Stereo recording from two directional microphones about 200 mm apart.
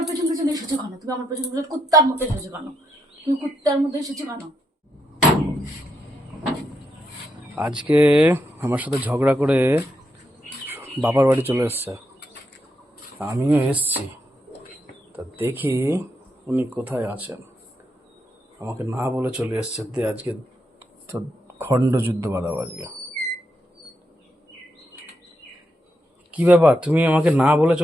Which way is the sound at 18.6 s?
15° right (ahead or behind).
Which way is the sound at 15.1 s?
10° right (ahead or behind).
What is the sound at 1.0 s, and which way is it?
Speech, 20° right (ahead or behind).